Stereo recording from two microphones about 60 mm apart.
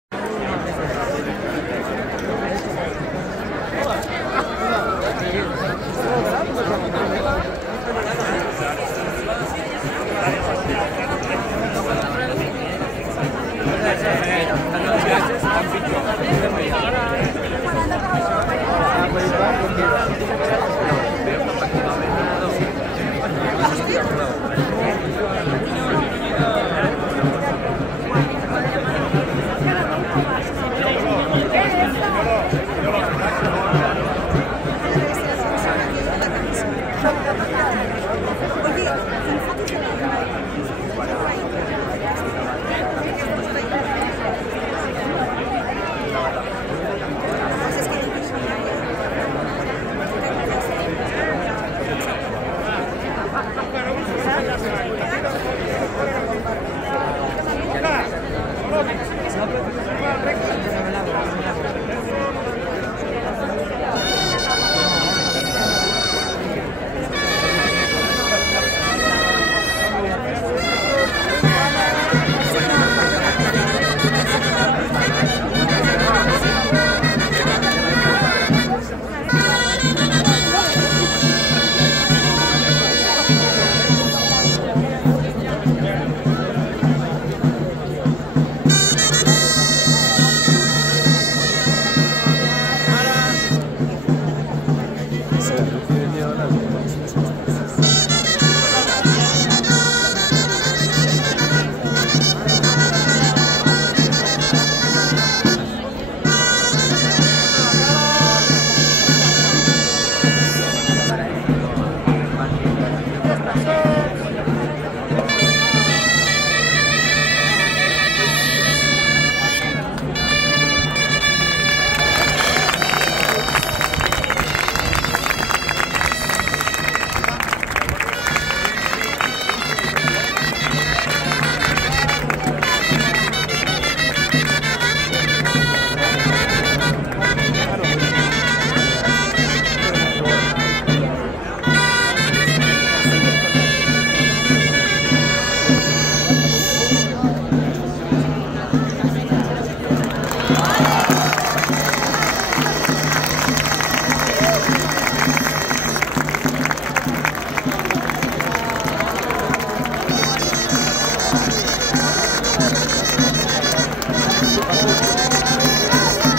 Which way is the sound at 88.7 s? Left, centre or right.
Right.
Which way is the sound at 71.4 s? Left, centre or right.
Right.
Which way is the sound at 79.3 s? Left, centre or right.
Right.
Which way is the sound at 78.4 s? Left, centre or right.
Right.